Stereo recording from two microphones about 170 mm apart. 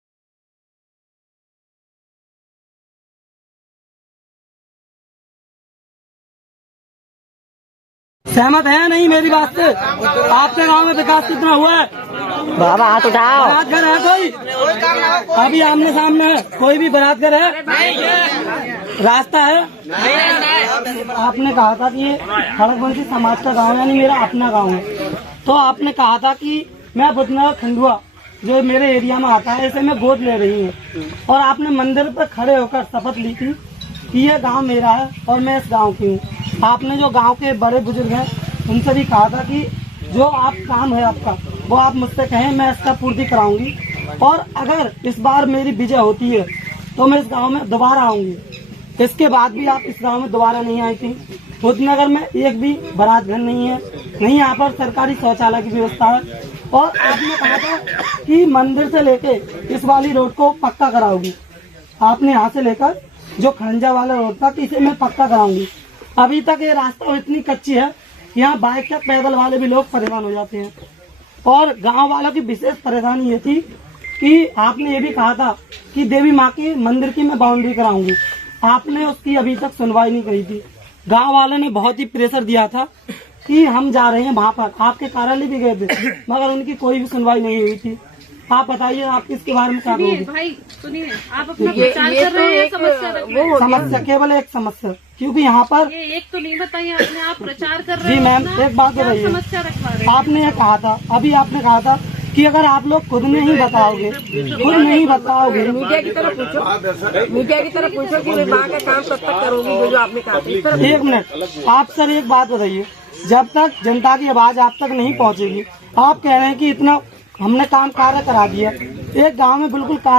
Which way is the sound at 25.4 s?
45° left (ahead or behind).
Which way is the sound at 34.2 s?
35° left (ahead or behind).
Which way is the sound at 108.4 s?
20° left (ahead or behind).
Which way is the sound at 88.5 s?
45° left (ahead or behind).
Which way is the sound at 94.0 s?
30° left (ahead or behind).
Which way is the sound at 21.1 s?
35° left (ahead or behind).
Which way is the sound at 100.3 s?
40° left (ahead or behind).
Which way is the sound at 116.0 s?
45° left (ahead or behind).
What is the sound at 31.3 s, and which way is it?
A man's voice, 40° left (ahead or behind).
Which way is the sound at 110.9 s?
40° left (ahead or behind).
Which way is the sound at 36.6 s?
40° left (ahead or behind).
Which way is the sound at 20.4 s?
45° left (ahead or behind).